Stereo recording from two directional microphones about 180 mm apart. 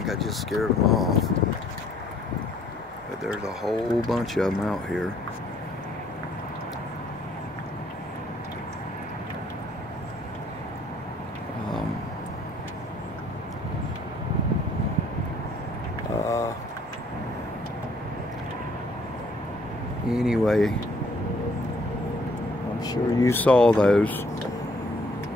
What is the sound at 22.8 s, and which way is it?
Speech, 20° left (ahead or behind).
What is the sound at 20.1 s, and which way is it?
Speech, 5° right (ahead or behind).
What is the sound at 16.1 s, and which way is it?
Speech, 15° left (ahead or behind).